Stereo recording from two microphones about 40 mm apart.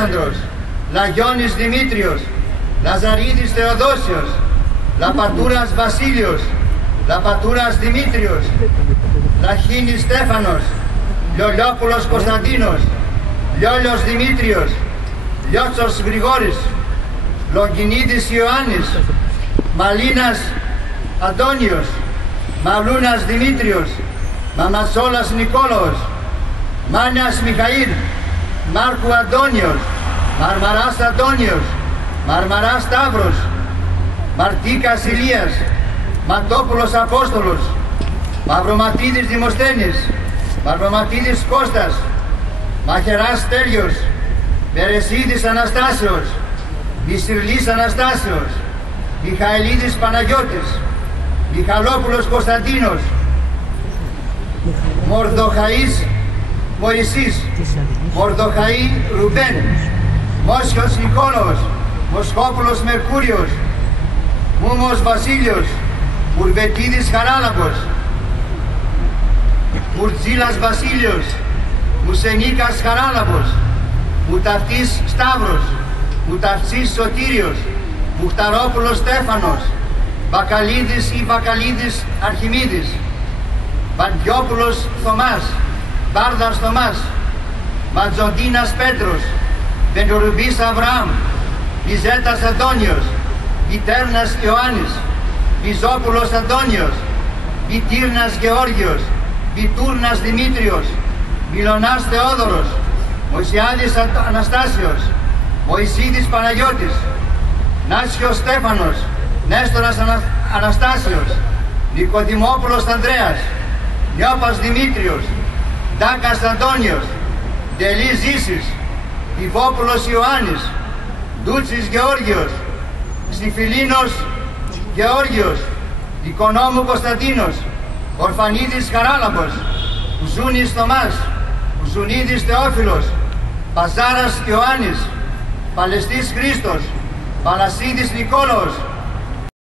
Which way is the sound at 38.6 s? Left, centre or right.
Centre.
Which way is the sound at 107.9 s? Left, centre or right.
Centre.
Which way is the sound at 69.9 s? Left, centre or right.
Centre.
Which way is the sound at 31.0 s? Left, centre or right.
Centre.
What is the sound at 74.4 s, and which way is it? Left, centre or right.
A man's voice, centre.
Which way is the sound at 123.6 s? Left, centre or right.
Centre.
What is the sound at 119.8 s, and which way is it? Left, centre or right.
A man's voice, centre.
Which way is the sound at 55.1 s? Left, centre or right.
Centre.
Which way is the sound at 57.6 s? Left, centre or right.
Right.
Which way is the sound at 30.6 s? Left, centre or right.
Centre.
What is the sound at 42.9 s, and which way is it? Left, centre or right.
A man's voice, centre.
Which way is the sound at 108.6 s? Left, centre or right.
Centre.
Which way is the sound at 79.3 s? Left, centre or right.
Centre.